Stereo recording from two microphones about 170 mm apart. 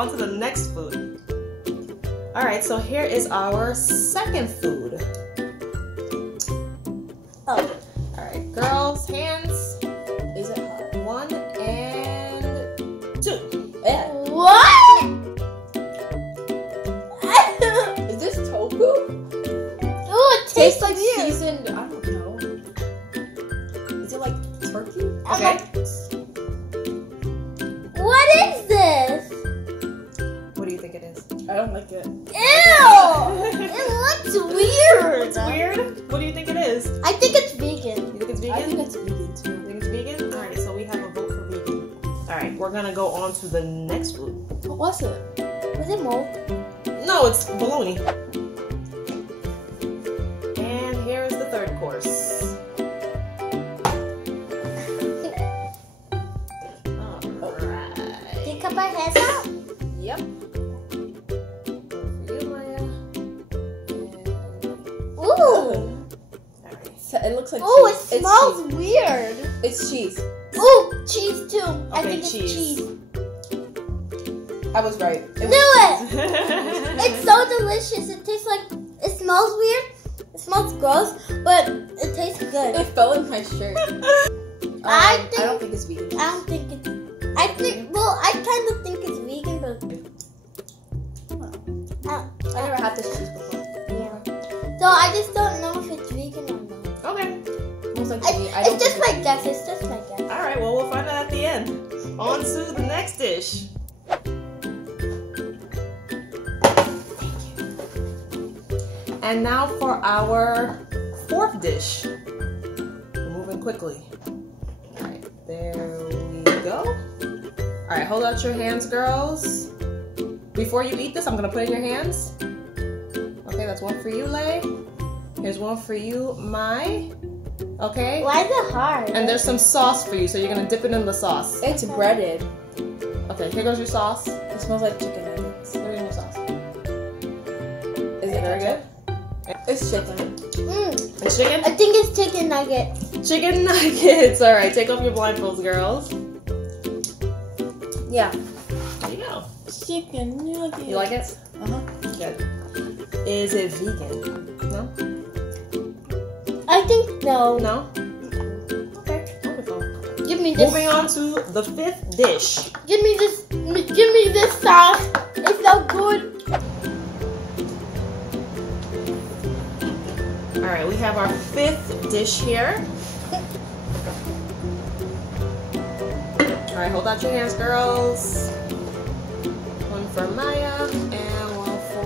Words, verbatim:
On to the next food. All right, so here is our second food. Oh, all right, girls, hands. Is it hard? One and two. Yeah. What? Is this tofu? Oh, it tastes, tastes like weird. Seasoned. I don't know. Is it like turkey? Okay. What is this? What do you think it is? I don't like it. Ew! It looks weird. It's weird? What do you think it is? I think it's vegan. You think it's vegan? I think it's vegan too. You think it's vegan? Alright, so we have a vote for vegan. Alright, we're gonna go on to the next food. What was it? Was it mole? No, it's bologna. And here is the third course. Alright. Can you cut my hands out? Yep. Ooh! It looks like oh, cheese. It smells it's weird. It's cheese. Ooh, cheese too. Okay, I think cheese. It's cheese. I was right. It Knew was it! It's so delicious. It tastes like, it smells weird. It smells gross, but it tastes good. It fell in my shirt. um, I, think, I don't think it's vegan. I don't think it's, I think, well, I kind of think it's vegan, but. Uh, I never had this cheese before. So I just don't know if it's vegan or not. Okay. Most likely, I, I don't it's just my guess. It's just my guess. All right. Well, we'll find out at the end. On to the next dish. Thank you. And now for our fourth dish. We're moving quickly. All right. There we go. All right. Hold out your hands, girls. Before you eat this, I'm gonna put it in your hands. Okay, that's one for you, Lay. Here's one for you, Mai. Okay? Why is it hard? And there's some sauce for you, so you're gonna dip it in the sauce. It's breaded. Okay, here goes your sauce. It smells like chicken nuggets. Put it in your sauce. Is it very good? It's chicken. Mm. It's chicken? I think it's chicken nuggets. Chicken nuggets. All right, take off your blindfolds, girls. Yeah. There you go. Chicken nuggets. You like it? Uh-huh. Good. Is it vegan? No? I think no. No? Okay, wonderful. Give me this. Moving on to the fifth dish. Give me this, give me this sauce. It's so good. Alright, we have our fifth dish here. Alright, hold out your hands, girls. One for Maya and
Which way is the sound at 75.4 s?
Centre (ahead or behind).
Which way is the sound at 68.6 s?
Centre (ahead or behind).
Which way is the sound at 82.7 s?
15° right (ahead or behind).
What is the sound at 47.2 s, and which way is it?
Speech, centre (ahead or behind).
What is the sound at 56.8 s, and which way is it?
Music, centre (ahead or behind).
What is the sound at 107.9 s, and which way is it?
Music, centre (ahead or behind).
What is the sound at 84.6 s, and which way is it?
Music, 5° left (ahead or behind).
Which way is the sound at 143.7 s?
25° left (ahead or behind).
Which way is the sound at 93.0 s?
Centre (ahead or behind).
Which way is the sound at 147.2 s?
Centre (ahead or behind).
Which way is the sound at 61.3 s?
Centre (ahead or behind).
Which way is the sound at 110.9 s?
Centre (ahead or behind).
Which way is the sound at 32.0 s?
Centre (ahead or behind).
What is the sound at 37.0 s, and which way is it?
Music, centre (ahead or behind).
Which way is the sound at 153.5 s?
20° left (ahead or behind).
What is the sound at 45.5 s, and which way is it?
Music, centre (ahead or behind).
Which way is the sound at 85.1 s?
20° right (ahead or behind).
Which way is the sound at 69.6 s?
20° right (ahead or behind).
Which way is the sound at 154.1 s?
Centre (ahead or behind).